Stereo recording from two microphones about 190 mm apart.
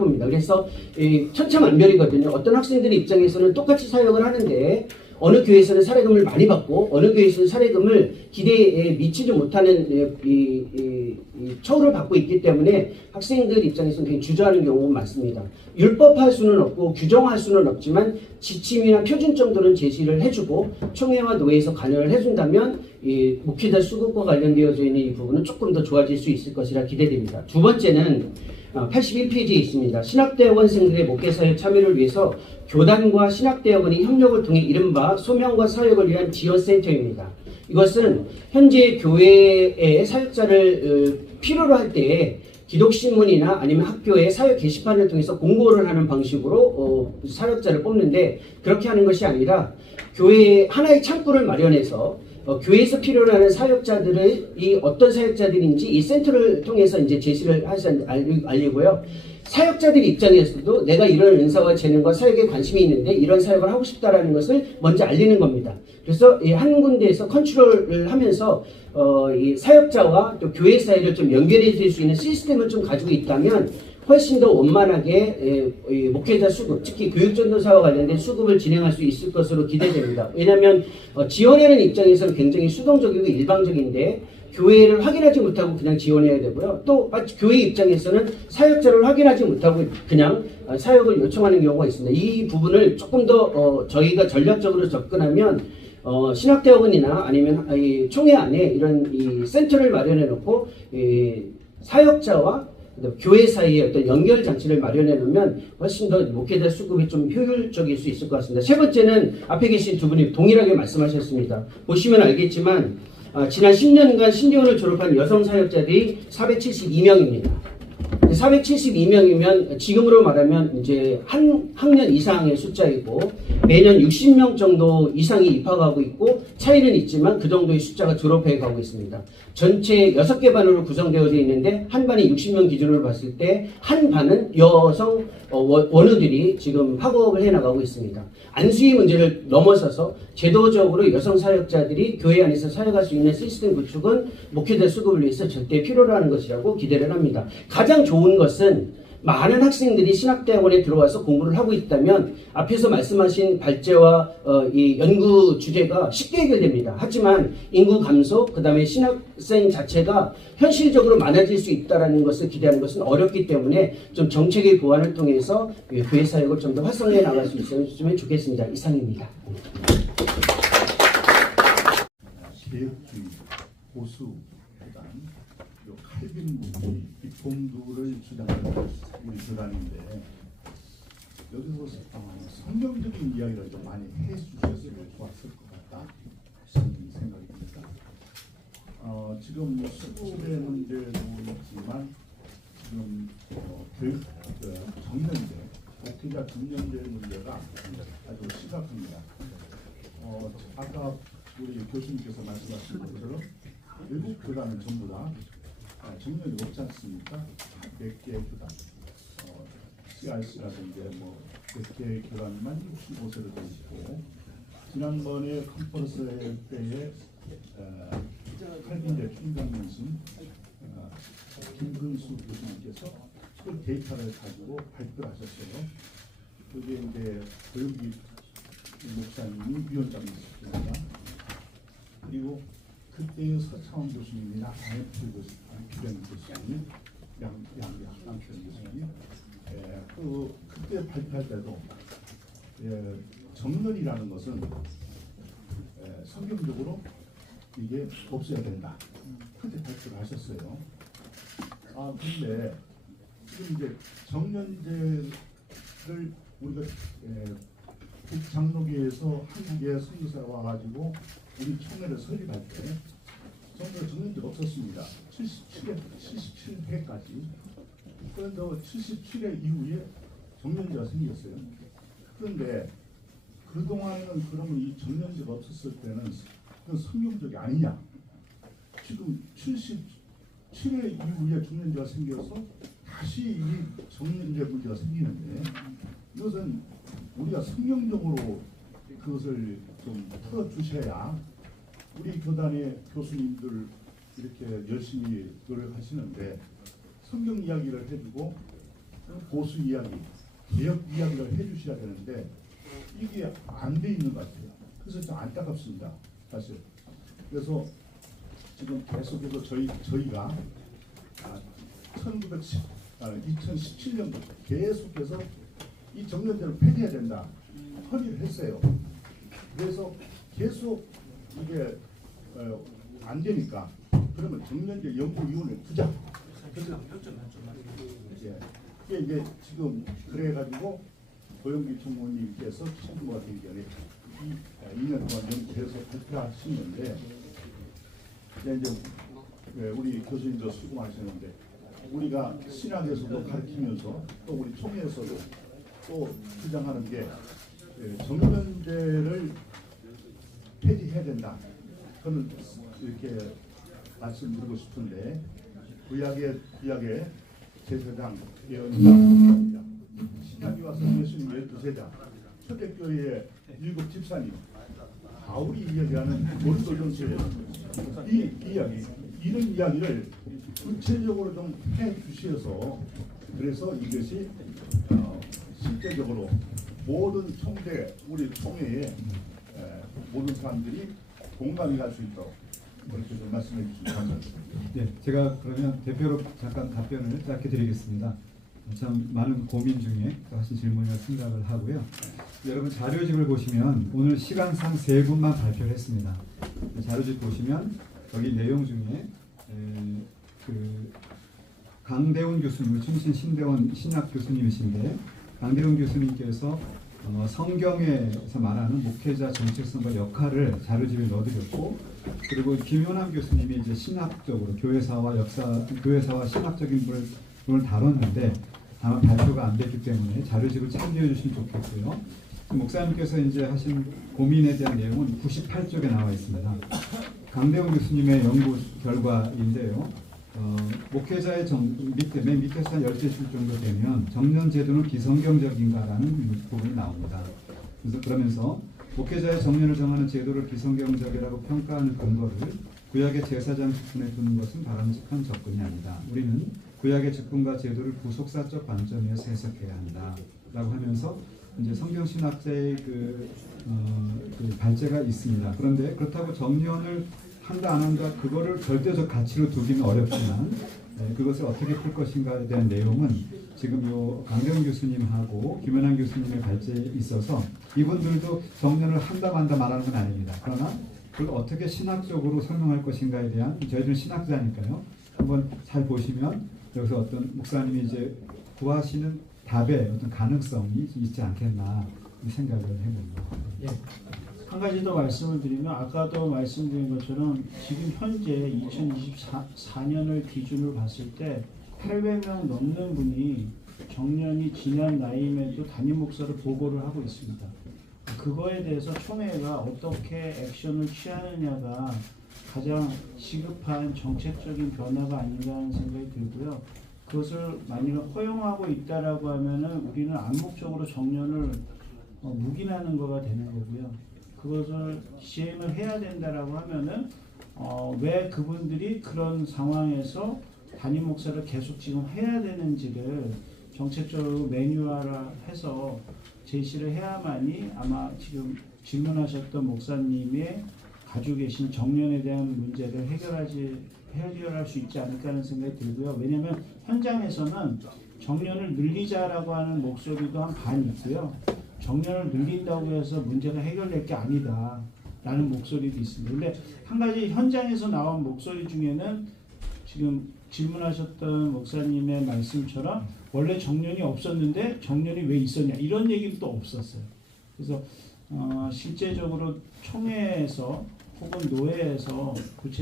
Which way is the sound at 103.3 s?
30° left (ahead or behind).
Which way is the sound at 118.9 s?
30° left (ahead or behind).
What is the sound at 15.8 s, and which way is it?
Speech, 30° left (ahead or behind).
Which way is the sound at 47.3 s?
30° left (ahead or behind).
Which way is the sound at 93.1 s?
25° left (ahead or behind).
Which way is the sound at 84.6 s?
25° left (ahead or behind).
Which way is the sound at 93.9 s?
30° left (ahead or behind).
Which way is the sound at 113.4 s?
30° left (ahead or behind).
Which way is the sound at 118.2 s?
30° left (ahead or behind).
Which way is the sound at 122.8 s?
25° left (ahead or behind).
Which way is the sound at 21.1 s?
30° left (ahead or behind).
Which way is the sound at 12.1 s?
30° left (ahead or behind).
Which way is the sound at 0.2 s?
25° left (ahead or behind).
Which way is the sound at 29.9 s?
30° left (ahead or behind).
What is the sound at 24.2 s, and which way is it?
Speech, 30° left (ahead or behind).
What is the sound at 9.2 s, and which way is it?
Speech, 30° left (ahead or behind).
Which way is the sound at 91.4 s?
10° left (ahead or behind).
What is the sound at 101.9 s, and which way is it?
Speech, 30° left (ahead or behind).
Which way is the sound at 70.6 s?
30° left (ahead or behind).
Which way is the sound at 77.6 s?
30° left (ahead or behind).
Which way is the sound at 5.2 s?
30° left (ahead or behind).